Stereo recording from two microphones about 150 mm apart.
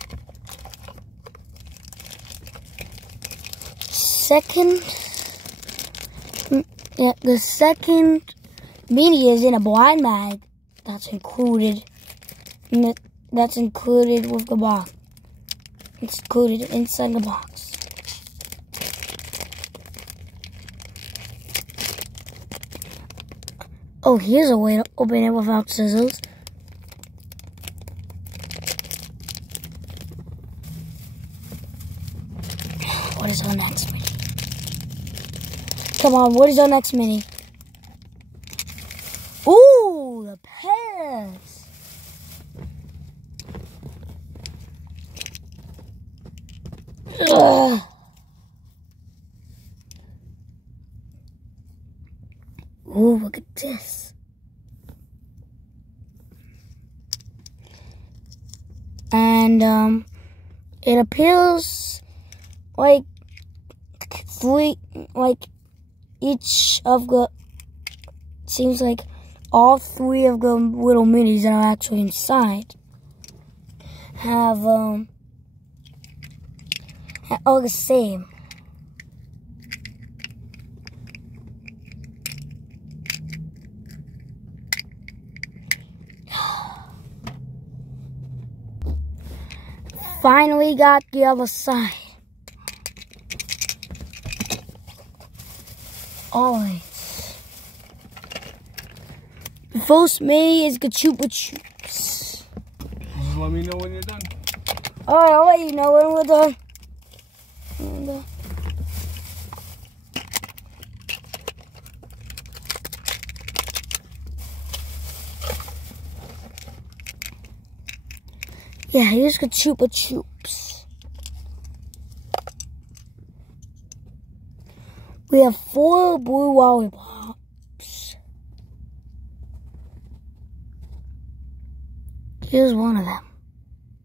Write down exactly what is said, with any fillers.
second, yeah, the second media is in a blind mag. That's included. That's included with the box. It's included inside the box. Oh, here's a way to open it without scissors. What is our next mini? Come on, what is our next mini? Ooh, the pairs. Ugh. Ooh, look at this. And, um, it appears like three, like each of the, seems like all three of the little minis that are actually inside have, um, all the same. Finally got the other side. Alright. The first mini is the Chupa Chups. Just let me know when you're done. Alright, I'll let you know when we're done. And, uh, yeah, here's the Chupa Chups. We have four blue lollipops. Here's one of them.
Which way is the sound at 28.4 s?
55° left (ahead or behind).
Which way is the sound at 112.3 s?
75° left (ahead or behind).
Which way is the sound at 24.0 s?
25° right (ahead or behind).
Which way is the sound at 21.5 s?
65° left (ahead or behind).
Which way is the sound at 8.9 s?
25° right (ahead or behind).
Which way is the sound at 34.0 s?
70° left (ahead or behind).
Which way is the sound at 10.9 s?
20° right (ahead or behind).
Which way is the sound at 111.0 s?
65° left (ahead or behind).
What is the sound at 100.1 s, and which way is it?
Speech, 35° left (ahead or behind).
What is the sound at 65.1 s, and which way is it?
Speech, 35° left (ahead or behind).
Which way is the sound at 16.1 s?
20° right (ahead or behind).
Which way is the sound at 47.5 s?
30° right (ahead or behind).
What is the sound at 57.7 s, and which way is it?
Biting, 35° left (ahead or behind).